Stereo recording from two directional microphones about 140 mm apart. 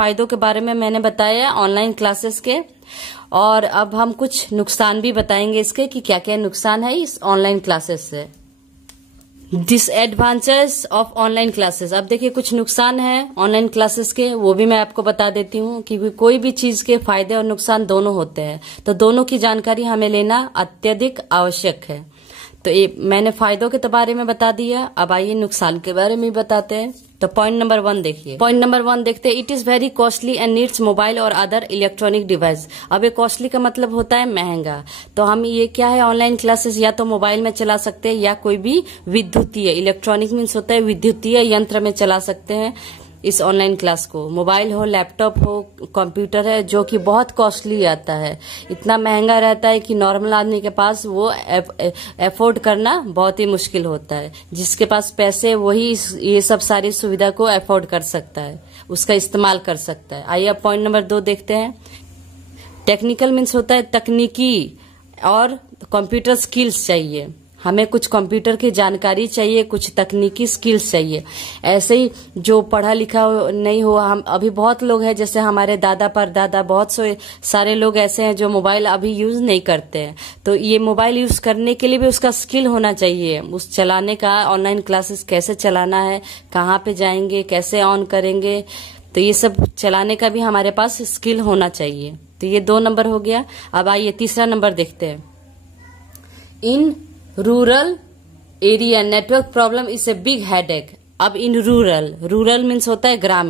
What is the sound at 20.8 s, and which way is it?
Speech, 35° right (ahead or behind).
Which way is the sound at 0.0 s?
45° right (ahead or behind).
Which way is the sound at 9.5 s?
50° right (ahead or behind).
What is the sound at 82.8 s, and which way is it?
A woman's voice, 40° right (ahead or behind).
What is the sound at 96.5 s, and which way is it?
A woman's voice, 25° right (ahead or behind).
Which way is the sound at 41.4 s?
35° right (ahead or behind).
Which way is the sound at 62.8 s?
40° right (ahead or behind).